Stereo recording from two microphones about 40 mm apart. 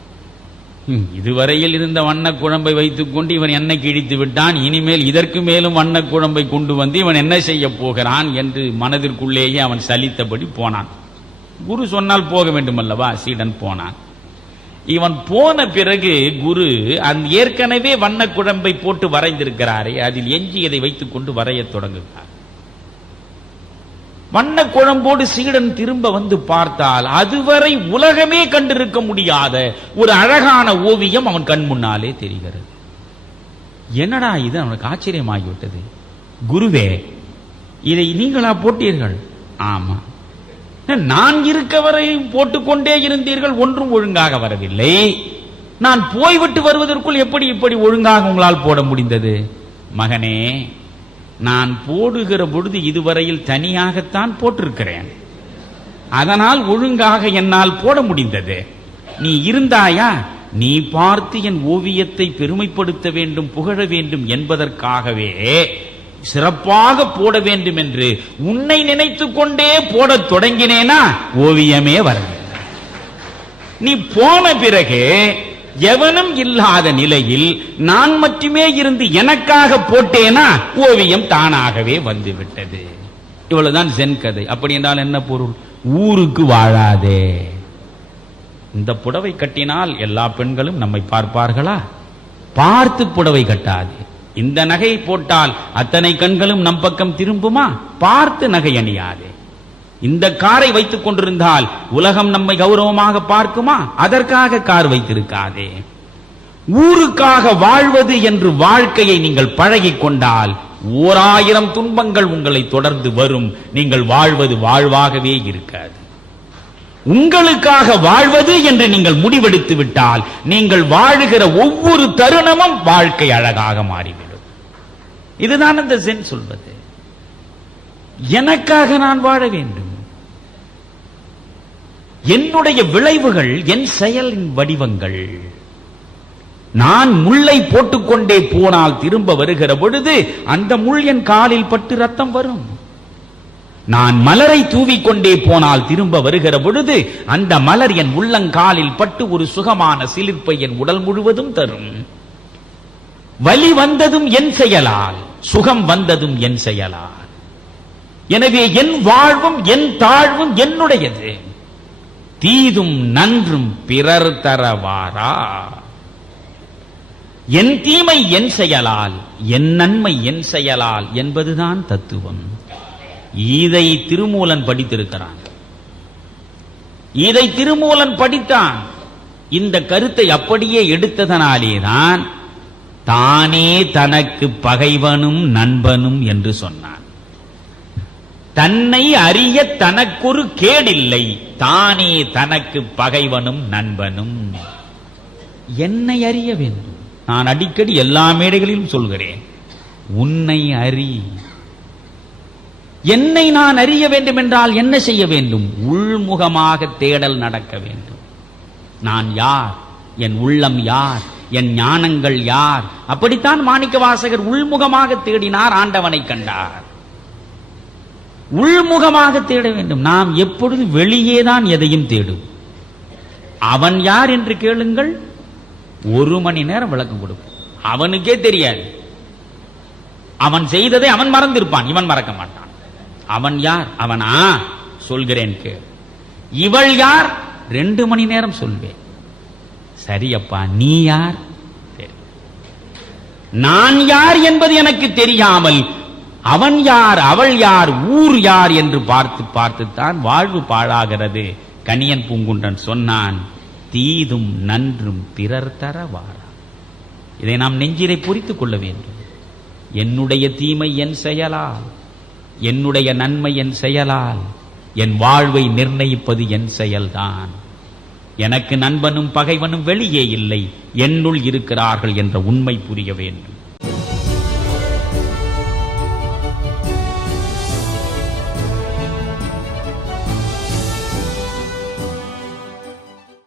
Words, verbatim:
இதுவரையில் இருந்த வண்ணக் குழம்பை வைத்துக் கொண்டு இவன் என்ன கிழித்து விட்டான், இனிமேல் இதற்கு மேலும் வண்ணக் குழம்பை கொண்டு வந்து இவன் என்ன செய்ய போகிறான் என்று மனதிற்குள்ளேயே அவன் சலித்தபடி போனான். குரு சொன்னால் போக வேண்டும் அல்லவா, சீடன் போனான். இவன் போன பிறகு குரு அந்த ஏற்கனவே வண்ணக் குழம்பை போட்டு வரைந்திருக்கிறாரே அதில் எஞ்சியதை வைத்துக் கொண்டு வரையத் தொடங்குகிறார். வண்ணக் குழம்போடு சீடன் திரும்ப வந்து பார்த்தால் அதுவரை உலகமே கண்டிருக்க முடியாத ஒரு அழகான ஓவியம் அவன் கண் முன்னாலே தெரிகிறது. என்னடா இது, அவனுக்கு ஆச்சரியமாகிவிட்டது. குருவே, இதை நீங்களா போட்டீர்கள்? ஆமா. நான் இருக்க வரை போட்டுக்கொண்டே இருந்தீர்கள், ஒன்றும் ஒழுங்காக வரவில்லை. நான் போய்விட்டு வருவதற்குள் எப்படி இப்படி ஒழுங்காக உங்களால் போட முடிந்தது? மகனே, நான் போடுகிற பொழுது இதுவரையில் தனியாகத்தான் போட்டிருக்கிறேன், அதனால் ஒழுங்காக என்னால் போட முடிந்தது. நீ இருந்தாயா? நீ பார்த்து என் ஓவியத்தை பெருமைப்படுத்த வேண்டும், புகழ வேண்டும் என்பதற்காகவே சிறப்பாக போட வேண்டும் என்று உன்னை நினைத்துக் கொண்டே போடத் தொடங்கினேனா ஓவியமே வரவில்லை. நீ போன பிறகு எவனும் இல்லாத நிலையில் நான் மட்டுமே இருந்து எனக்காக போட்டேனா ஓவியம் தானாகவே வந்துவிட்டது. இவ்வளவுதான் ஜென் கதை. அப்படி என்றால் என்ன பொருள்? ஊருக்கு வாழாதே. இந்த புடவை கட்டினால் எல்லா பெண்களும் நம்மை பார்ப்பார்களா? பார்த்து புடவை கட்டாதே. இந்த நகை போட்டால் அத்தனை கண்களும் நம் பக்கம் திரும்புமா? பார்த்து நகை அணியாதே. இந்த காரை வைத்துக் கொண்டிருந்தால் உலகம் நம்மை கௌரவமாக பார்க்குமா? அதற்காக கார் வைத்திருக்காதே. ஊருக்காக வாழ்வது என்று வாழ்க்கையை நீங்கள் பழகிக் கொண்டால் ஓராயிரம் துன்பங்கள் உங்களை தொடர்ந்து வரும். நீங்கள் வாழ்வது வாழ்வாகவே இருக்காது. உங்களுக்காக வாழ்வது என்று நீங்கள் முடிவெடுத்து விட்டால் நீங்கள் வாழுகிற ஒவ்வொரு தருணமும் வாழ்க்கை அழகாக மாறிவிடும். இதுதான் அந்த ஜென் சொல்வது. எனக்காக நான் வாழ வேண்டும். என்னுடைய விளைவுகள் என் செயலின் வடிவங்கள். நான் முள்ளை போட்டுக்கொண்டே போனால் திரும்ப வருகிற பொழுது அந்த முள் என் காலில் பட்டு ரத்தம் வரும். நான் மலரை தூவிக்கொண்டே போனால் திரும்ப வருகிற பொழுது அந்த மலர் என் உள்ளங்காலில் பட்டு ஒரு சுகமான சிலிர்ப்பை என் உடல் முழுவதும் தரும். வலி வந்ததும் என் செயலால், சுகம் வந்ததும் என் செயலால். எனவே என் வாழ்வும் என் தாழ்வும் என்னுடையது. தீதும் நன்றும் பிறர் தரவாரா. என் தீமை என் செயலால், என் நன்மை என் செயலால் என்பதுதான் தத்துவம். இதை திருமூலன் படித்திருக்கிறான். இதை திருமூலன் படித்தான். இந்த கருத்தை அப்படியே எடுத்ததனாலேதான் தானே தனக்கு பகைவனும் நண்பனும் என்று சொன்னான். தன்னை அறிய தனக்கொரு கேடில்லை, தானே தனக்கு பகைவனும் நண்பனும். என்னை அறிய வேண்டும். நான் அடிக்கடி எல்லா மேடைகளிலும் சொல்கிறேன், உன்னை அறி. என்னை நான் அறிய வேண்டும் என்றால் என்ன செய்ய வேண்டும்? உள்முகமாக தேடல் நடக்க வேண்டும். நான் யார்? என் உள்ளம் யார்? என் ஞானங்கள் யார்? அப்படித்தான் மாணிக்கவாசகர் உள்முகமாக தேடினார், ஆண்டவனை கண்டார். உள்முகமாக தேட வேண்டும். நாம் எப்பொழுது வெளியேதான் எதையும் தேடும். அவன் யார் என்று கேளுங்கள், ஒரு மணி நேரம் விளக்கம் கொடுப்போம். அவனுக்கே தெரியாது. அவன் செய்ததை அவன் மறந்திருப்பான், இவன் மறக்க மாட்டான். அவன் யார்? அவனா? சொல்கிறேன் கேள். இவள் யார்? ரெண்டு மணி நேரம் சொல்வேன். சரியப்பா, நீ யார்? நான் யார் என்பது எனக்கு தெரியாமல் அவன் யார், அவள் யார், ஊர் யார் என்று பார்த்து பார்த்துத்தான் வாழ்வு பாழாகிறது. கணியன் பூங்குன்றன் சொன்னான், தீதும் நன்றும் பிறர் தரவாரா. இதை நாம் நெஞ்சிலே பொறித்துக் கொள்ள வேண்டும். என்னுடைய தீமை என் செயலால், என்னுடைய நன்மை என் செயலால். என் வாழ்வை நிர்ணயிப்பது என் செயல்தான். எனக்கு நண்பனும் பகைவனும் வெளியே இல்லை, என்னுள் இருக்கிறார்கள் என்ற உண்மை புரிய வேண்டும்.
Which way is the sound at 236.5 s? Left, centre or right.
Right.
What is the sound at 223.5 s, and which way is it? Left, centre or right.
A man's voice, right.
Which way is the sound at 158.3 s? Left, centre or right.
Right.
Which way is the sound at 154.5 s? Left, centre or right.
Right.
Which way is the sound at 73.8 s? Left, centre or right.
Right.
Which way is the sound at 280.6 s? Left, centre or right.
Centre.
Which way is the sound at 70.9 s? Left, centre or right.
Right.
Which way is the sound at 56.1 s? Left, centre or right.
Right.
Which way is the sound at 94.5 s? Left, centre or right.
Right.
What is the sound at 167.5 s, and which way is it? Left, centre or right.
A man's voice, right.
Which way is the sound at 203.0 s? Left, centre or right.
Right.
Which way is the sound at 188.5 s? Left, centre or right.
Right.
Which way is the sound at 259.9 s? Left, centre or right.
Right.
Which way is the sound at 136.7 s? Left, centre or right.
Right.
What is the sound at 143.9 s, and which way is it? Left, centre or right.
A man's voice, right.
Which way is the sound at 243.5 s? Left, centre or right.
Right.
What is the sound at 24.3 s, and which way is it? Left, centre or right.
A man's voice, right.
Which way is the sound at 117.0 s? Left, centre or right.
Right.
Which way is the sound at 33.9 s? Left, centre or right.
Right.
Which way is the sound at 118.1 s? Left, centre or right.
Right.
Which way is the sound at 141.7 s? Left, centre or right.
Right.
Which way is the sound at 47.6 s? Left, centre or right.
Right.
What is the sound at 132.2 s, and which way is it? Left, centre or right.
A man's voice, right.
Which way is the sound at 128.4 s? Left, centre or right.
Right.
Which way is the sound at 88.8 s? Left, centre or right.
Right.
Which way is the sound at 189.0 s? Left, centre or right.
Right.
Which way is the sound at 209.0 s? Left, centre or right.
Right.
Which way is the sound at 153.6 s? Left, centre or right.
Right.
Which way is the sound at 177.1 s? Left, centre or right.
Right.